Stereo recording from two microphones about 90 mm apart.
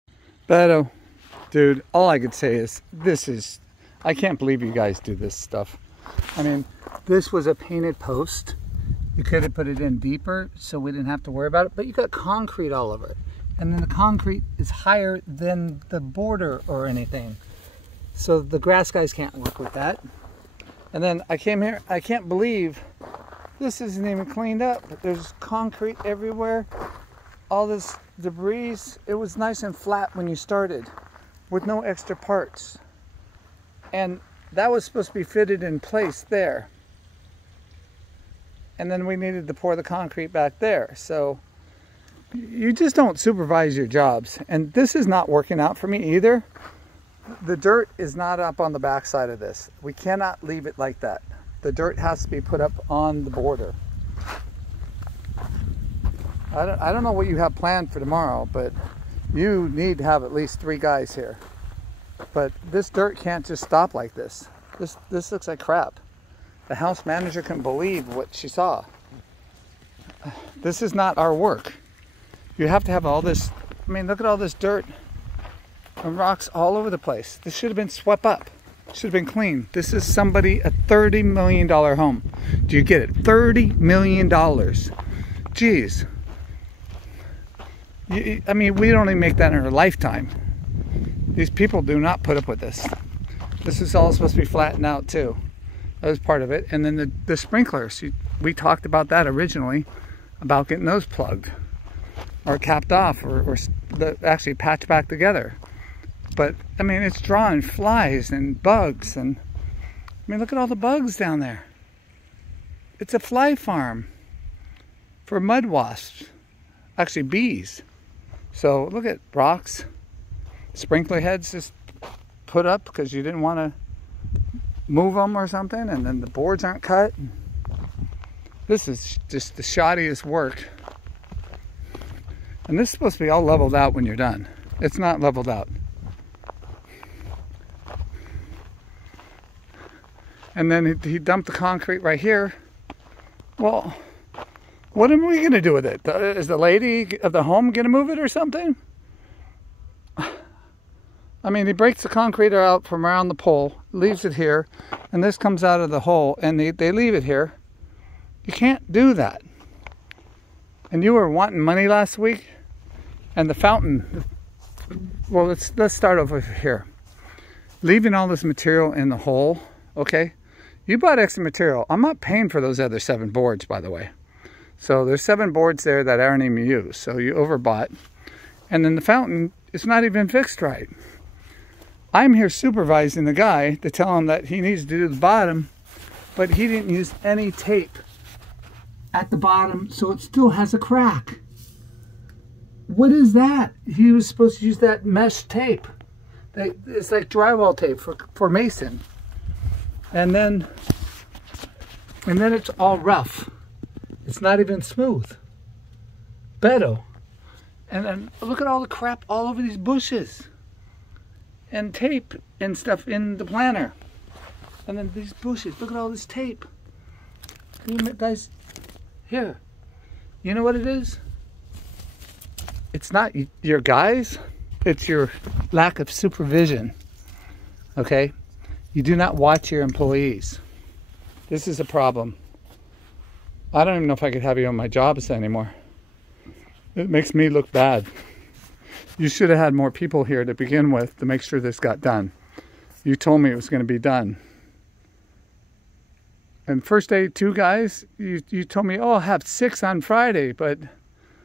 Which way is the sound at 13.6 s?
75° right (ahead or behind).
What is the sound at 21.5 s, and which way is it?
Speech, 10° right (ahead or behind).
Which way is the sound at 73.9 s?
15° left (ahead or behind).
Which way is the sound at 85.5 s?
Centre (ahead or behind).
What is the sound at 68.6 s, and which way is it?
Speech, 10° right (ahead or behind).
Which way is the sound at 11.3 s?
35° right (ahead or behind).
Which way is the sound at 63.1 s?
30° right (ahead or behind).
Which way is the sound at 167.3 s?
15° right (ahead or behind).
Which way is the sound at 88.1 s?
Centre (ahead or behind).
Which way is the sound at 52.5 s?
30° right (ahead or behind).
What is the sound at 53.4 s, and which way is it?
Speech, 45° right (ahead or behind).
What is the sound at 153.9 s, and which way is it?
Speech, 15° right (ahead or behind).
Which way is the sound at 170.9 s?
20° right (ahead or behind).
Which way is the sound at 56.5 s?
25° right (ahead or behind).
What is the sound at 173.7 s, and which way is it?
Speech, 15° right (ahead or behind).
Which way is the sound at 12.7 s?
50° right (ahead or behind).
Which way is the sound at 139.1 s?
10° left (ahead or behind).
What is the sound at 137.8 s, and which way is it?
Walk, 25° left (ahead or behind).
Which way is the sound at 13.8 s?
45° right (ahead or behind).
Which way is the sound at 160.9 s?
15° right (ahead or behind).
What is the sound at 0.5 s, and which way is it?
Speech, 5° right (ahead or behind).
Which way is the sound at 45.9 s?
15° right (ahead or behind).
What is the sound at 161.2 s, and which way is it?
Speech, 30° right (ahead or behind).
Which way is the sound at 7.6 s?
20° right (ahead or behind).